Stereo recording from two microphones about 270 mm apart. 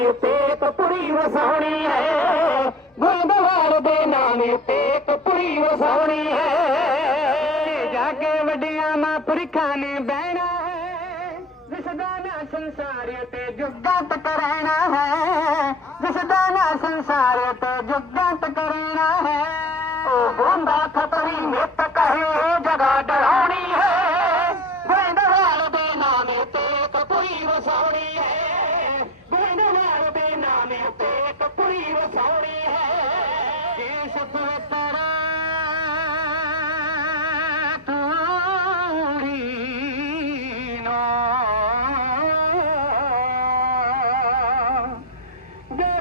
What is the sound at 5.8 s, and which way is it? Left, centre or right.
Music, centre.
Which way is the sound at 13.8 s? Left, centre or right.
Centre.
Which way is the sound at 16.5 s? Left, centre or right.
Centre.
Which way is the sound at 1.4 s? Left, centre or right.
Centre.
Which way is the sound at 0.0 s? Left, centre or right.
Centre.